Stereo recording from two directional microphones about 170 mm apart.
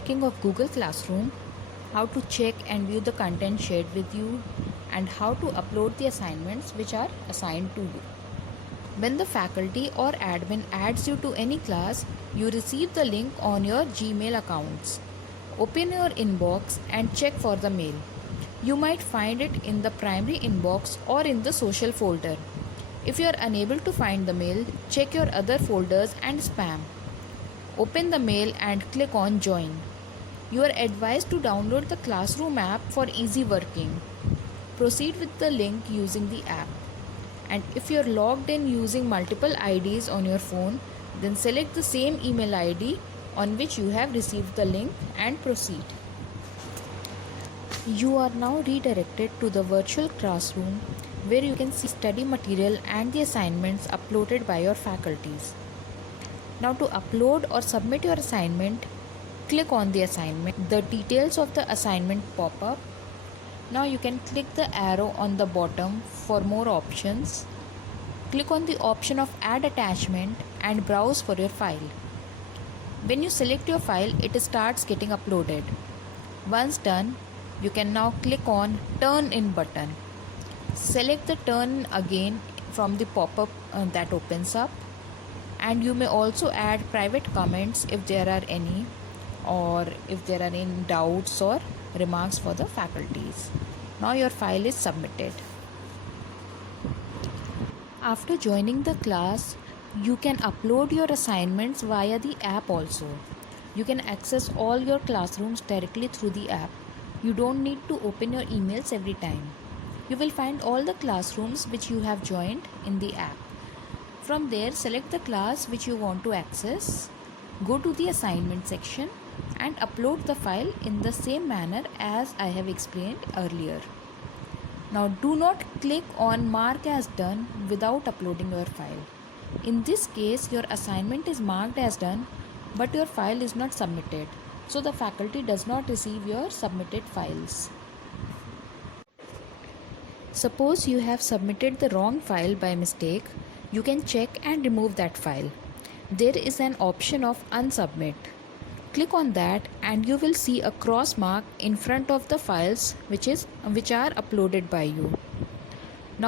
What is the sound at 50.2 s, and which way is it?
Speech, 45° left (ahead or behind).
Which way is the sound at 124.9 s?
40° left (ahead or behind).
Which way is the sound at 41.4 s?
45° left (ahead or behind).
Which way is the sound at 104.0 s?
40° left (ahead or behind).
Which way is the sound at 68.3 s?
45° left (ahead or behind).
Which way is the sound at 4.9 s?
40° left (ahead or behind).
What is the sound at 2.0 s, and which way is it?
A woman's voice, 45° left (ahead or behind).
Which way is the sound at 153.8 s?
55° left (ahead or behind).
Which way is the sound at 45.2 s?
35° left (ahead or behind).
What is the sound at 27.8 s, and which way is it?
A woman's voice, 50° left (ahead or behind).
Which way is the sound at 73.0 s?
45° left (ahead or behind).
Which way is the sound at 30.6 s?
50° left (ahead or behind).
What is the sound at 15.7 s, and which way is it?
A woman's voice, 50° left (ahead or behind).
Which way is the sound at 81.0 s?
45° left (ahead or behind).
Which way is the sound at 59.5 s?
45° left (ahead or behind).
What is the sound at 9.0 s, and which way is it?
A woman's voice, 50° left (ahead or behind).